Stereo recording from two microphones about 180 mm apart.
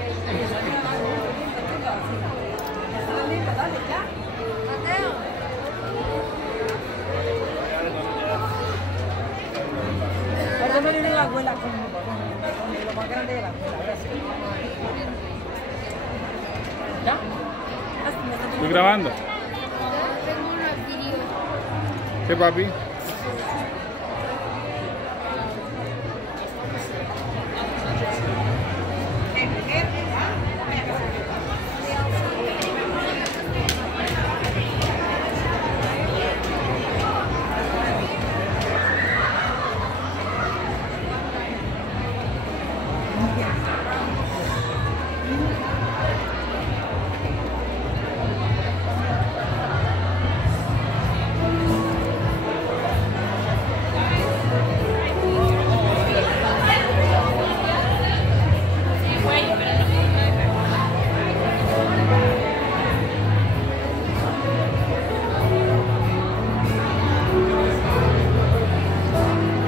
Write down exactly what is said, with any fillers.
Perdónale la abuela con, con lo más grande de la abuela, gracias. ¿Ya? Estoy grabando. ¿Qué, papi?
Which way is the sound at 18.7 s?
10° left (ahead or behind).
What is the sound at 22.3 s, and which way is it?
Speech, 15° left (ahead or behind).